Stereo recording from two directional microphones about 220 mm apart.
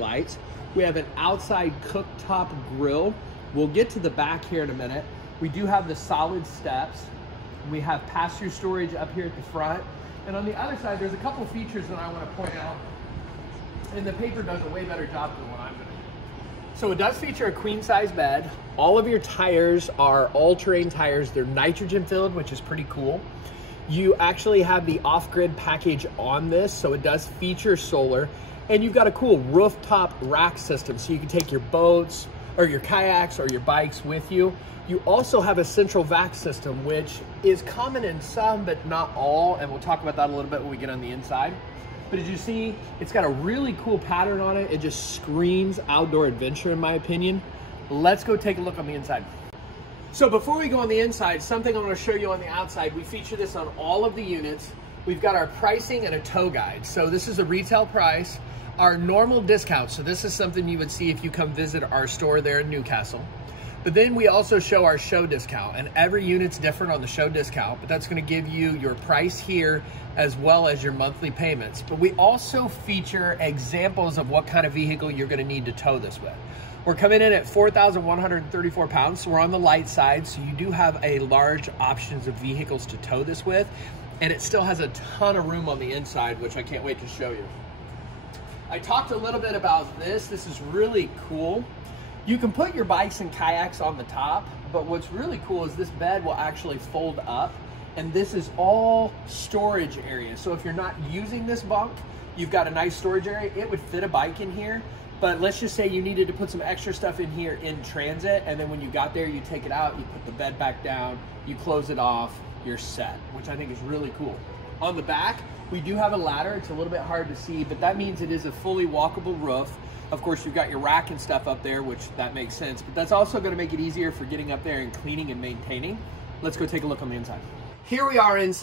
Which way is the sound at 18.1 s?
20° left (ahead or behind).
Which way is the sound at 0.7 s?
30° left (ahead or behind).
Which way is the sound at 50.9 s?
45° right (ahead or behind).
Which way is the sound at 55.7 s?
45° right (ahead or behind).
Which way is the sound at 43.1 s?
15° left (ahead or behind).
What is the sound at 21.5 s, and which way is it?
Speech, 35° left (ahead or behind).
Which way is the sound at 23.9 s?
30° left (ahead or behind).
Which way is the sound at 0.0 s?
35° left (ahead or behind).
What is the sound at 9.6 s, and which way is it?
Speech, 10° left (ahead or behind).